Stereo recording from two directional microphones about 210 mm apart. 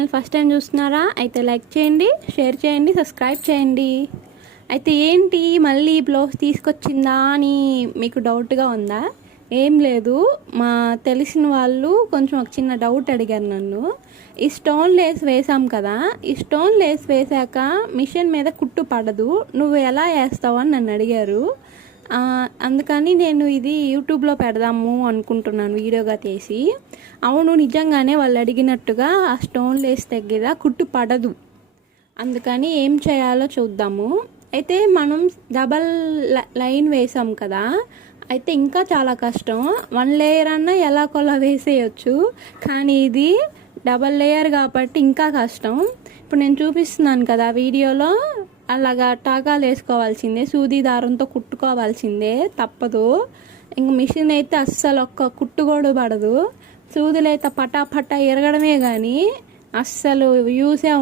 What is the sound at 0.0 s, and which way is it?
Speech, 50° right (ahead or behind).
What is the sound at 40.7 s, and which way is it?
A woman's voice, 45° right (ahead or behind).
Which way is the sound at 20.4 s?
45° right (ahead or behind).